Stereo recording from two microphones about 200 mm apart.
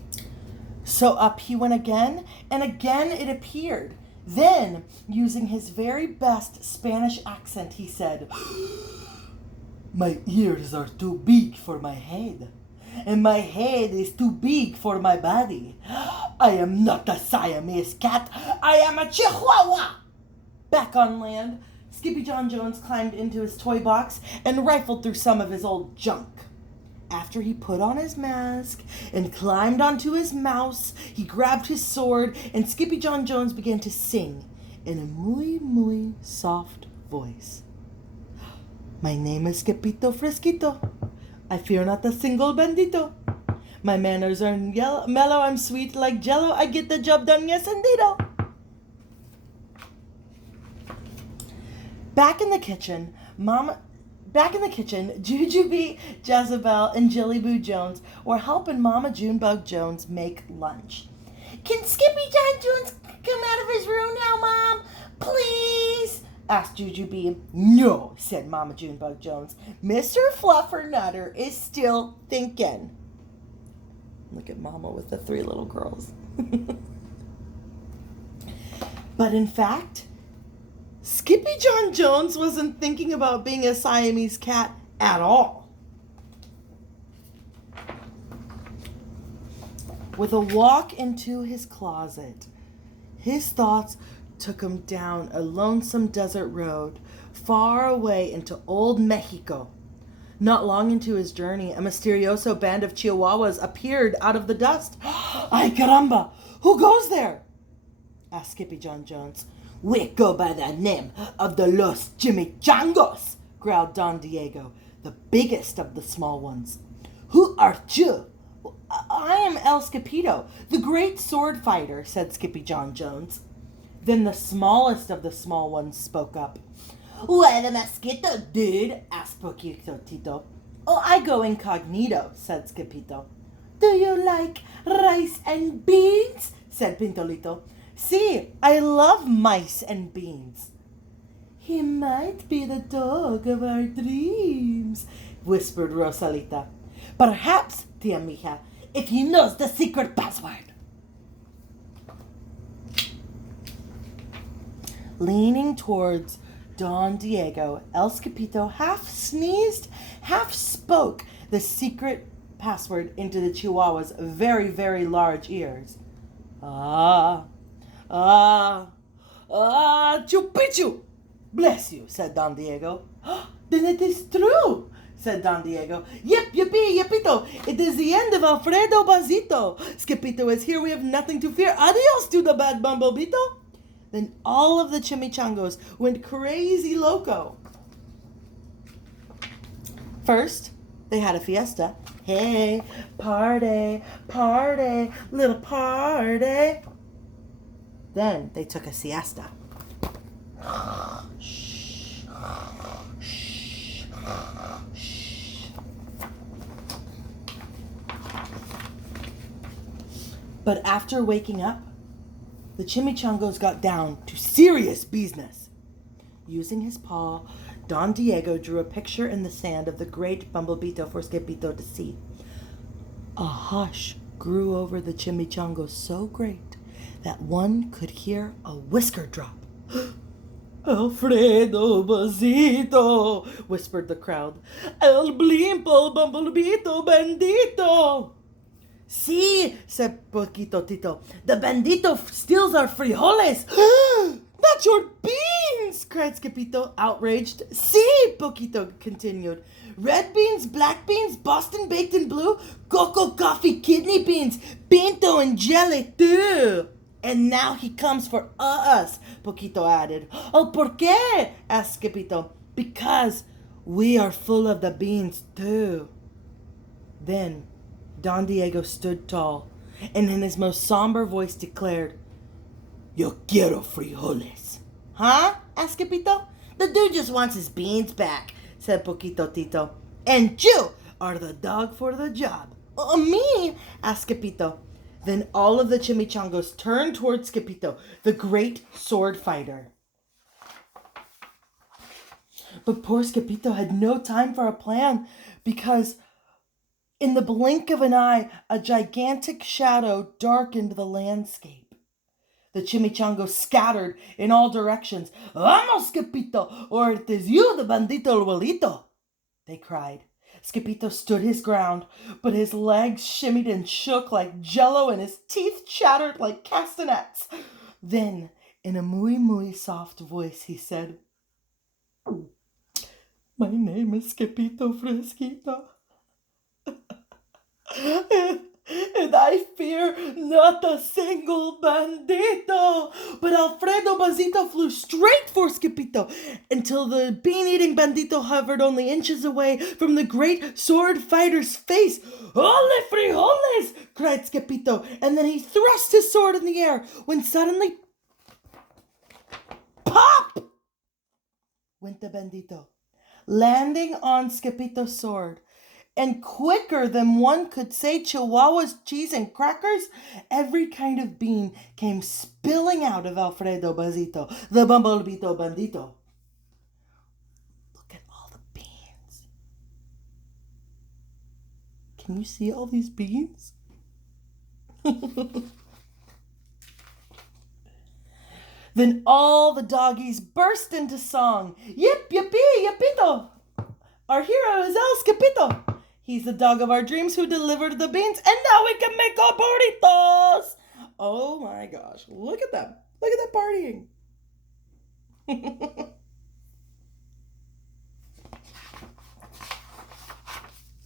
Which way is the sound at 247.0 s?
35° right (ahead or behind).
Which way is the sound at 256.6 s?
10° right (ahead or behind).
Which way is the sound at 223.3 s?
40° right (ahead or behind).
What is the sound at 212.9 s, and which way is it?
Music, 30° right (ahead or behind).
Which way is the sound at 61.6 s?
30° right (ahead or behind).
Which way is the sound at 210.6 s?
30° right (ahead or behind).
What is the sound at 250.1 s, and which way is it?
Speech, 35° right (ahead or behind).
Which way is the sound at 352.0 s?
35° right (ahead or behind).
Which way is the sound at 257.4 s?
35° right (ahead or behind).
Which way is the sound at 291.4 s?
5° right (ahead or behind).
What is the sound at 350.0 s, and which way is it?
Wail, 35° right (ahead or behind).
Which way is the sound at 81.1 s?
40° right (ahead or behind).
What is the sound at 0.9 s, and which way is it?
Speech, 35° right (ahead or behind).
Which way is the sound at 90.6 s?
35° right (ahead or behind).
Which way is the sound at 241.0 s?
10° right (ahead or behind).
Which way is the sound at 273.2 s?
35° right (ahead or behind).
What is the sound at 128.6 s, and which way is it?
Speech, 30° right (ahead or behind).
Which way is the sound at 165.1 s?
30° right (ahead or behind).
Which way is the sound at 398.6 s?
Centre (ahead or behind).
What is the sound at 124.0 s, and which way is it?
A woman's voice, 30° right (ahead or behind).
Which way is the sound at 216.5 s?
40° right (ahead or behind).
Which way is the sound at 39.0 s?
40° right (ahead or behind).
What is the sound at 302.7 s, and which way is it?
Speech, 35° right (ahead or behind).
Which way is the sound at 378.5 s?
35° right (ahead or behind).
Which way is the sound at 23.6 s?
35° right (ahead or behind).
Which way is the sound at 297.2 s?
35° right (ahead or behind).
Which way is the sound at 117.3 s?
35° right (ahead or behind).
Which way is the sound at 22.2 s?
30° right (ahead or behind).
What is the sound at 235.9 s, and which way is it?
Speech, 40° right (ahead or behind).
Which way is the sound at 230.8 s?
35° right (ahead or behind).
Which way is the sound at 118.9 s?
35° right (ahead or behind).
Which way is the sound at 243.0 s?
35° right (ahead or behind).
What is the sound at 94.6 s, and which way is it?
A woman's voice, 40° right (ahead or behind).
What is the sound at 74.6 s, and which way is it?
Speech, 45° right (ahead or behind).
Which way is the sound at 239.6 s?
40° right (ahead or behind).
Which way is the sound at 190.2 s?
40° right (ahead or behind).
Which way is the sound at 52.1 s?
40° right (ahead or behind).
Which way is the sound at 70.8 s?
30° right (ahead or behind).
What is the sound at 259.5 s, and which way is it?
Speech, 40° right (ahead or behind).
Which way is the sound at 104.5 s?
40° right (ahead or behind).